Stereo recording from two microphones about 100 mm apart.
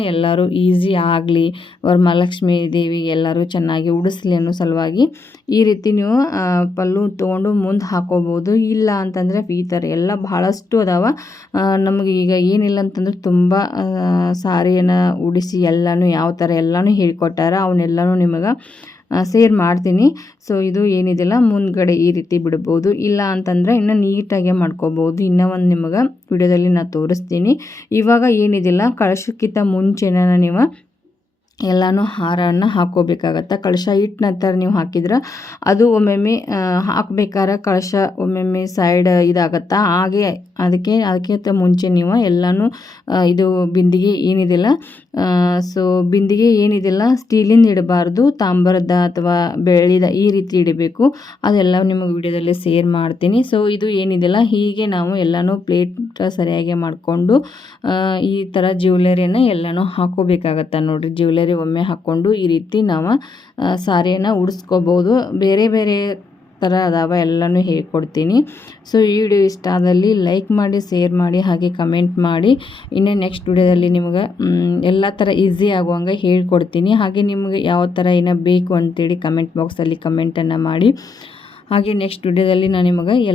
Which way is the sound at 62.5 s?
50° left (ahead or behind).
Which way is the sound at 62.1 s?
45° left (ahead or behind).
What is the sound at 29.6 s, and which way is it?
A woman's voice, 15° left (ahead or behind).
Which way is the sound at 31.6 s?
40° left (ahead or behind).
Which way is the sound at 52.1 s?
70° left (ahead or behind).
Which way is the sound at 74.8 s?
55° left (ahead or behind).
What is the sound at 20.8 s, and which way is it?
Speech, 35° left (ahead or behind).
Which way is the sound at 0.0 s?
65° left (ahead or behind).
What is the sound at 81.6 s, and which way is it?
A woman's voice, 70° left (ahead or behind).